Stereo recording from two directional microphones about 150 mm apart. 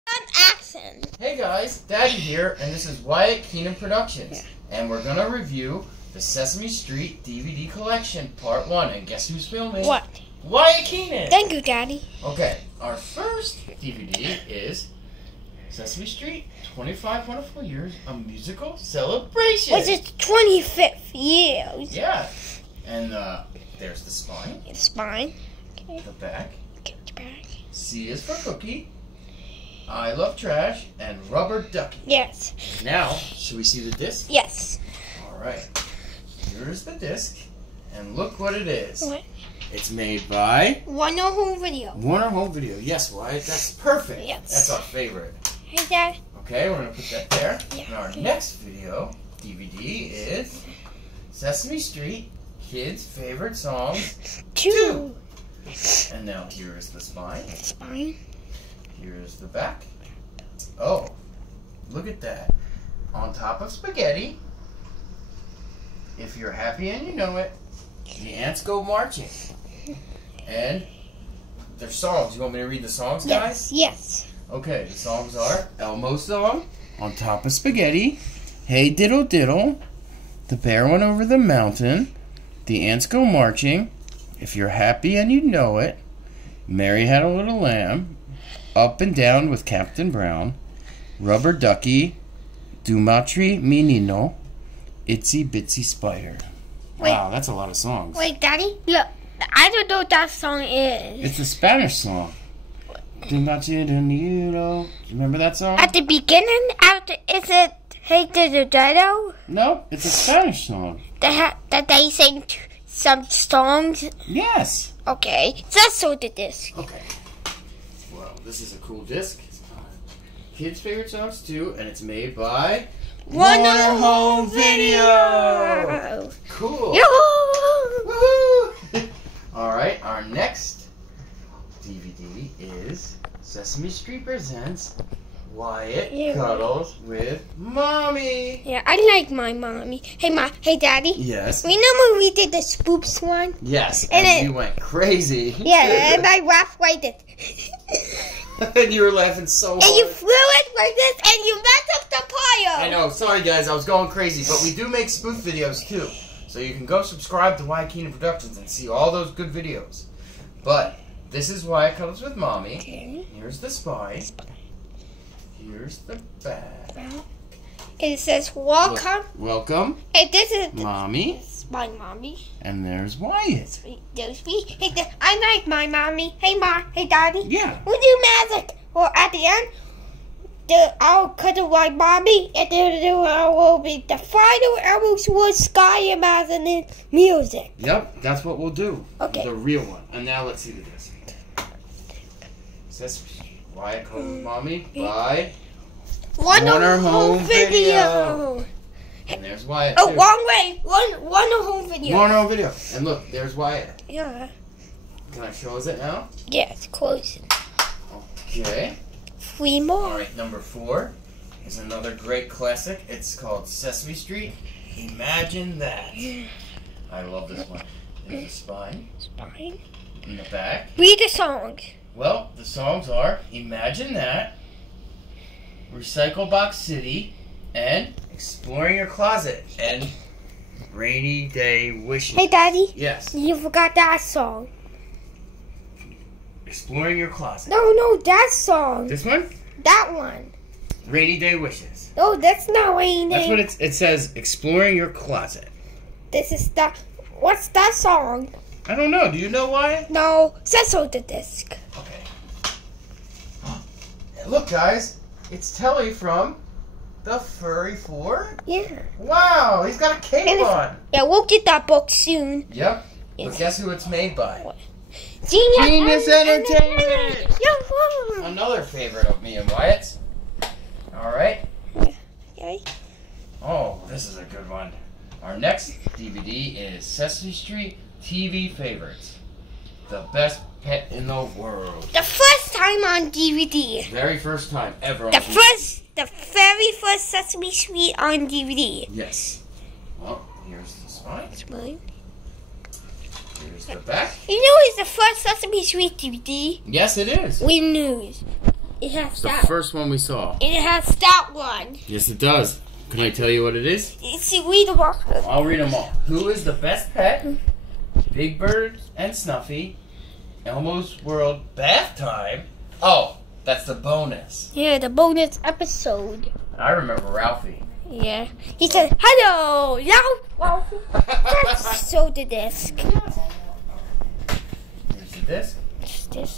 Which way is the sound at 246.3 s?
40° right (ahead or behind).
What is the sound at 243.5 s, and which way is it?
Speech, 90° right.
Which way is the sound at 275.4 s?
10° right (ahead or behind).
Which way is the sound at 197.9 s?
Centre (ahead or behind).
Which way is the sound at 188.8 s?
25° right (ahead or behind).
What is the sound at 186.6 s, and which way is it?
Speech, 50° right (ahead or behind).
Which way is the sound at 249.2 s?
Centre (ahead or behind).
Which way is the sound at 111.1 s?
10° right (ahead or behind).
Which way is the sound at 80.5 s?
80° right.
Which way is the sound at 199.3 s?
5° right (ahead or behind).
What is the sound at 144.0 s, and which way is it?
Speech, 10° right (ahead or behind).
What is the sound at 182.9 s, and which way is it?
A child's voice, 55° right (ahead or behind).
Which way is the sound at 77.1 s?
70° right (ahead or behind).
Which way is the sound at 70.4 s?
Centre (ahead or behind).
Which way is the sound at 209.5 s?
20° right (ahead or behind).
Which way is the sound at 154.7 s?
Centre (ahead or behind).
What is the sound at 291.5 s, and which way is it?
A child's voice, 5° right (ahead or behind).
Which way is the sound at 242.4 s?
45° right (ahead or behind).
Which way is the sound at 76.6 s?
Centre (ahead or behind).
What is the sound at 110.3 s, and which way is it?
Speech, 65° right (ahead or behind).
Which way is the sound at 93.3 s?
85° right.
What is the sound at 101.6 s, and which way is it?
Speech, 85° right.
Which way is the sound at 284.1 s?
20° right (ahead or behind).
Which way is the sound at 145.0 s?
30° right (ahead or behind).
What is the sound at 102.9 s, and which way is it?
Cutlery, 5° right (ahead or behind).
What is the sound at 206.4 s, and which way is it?
Speech, 5° right (ahead or behind).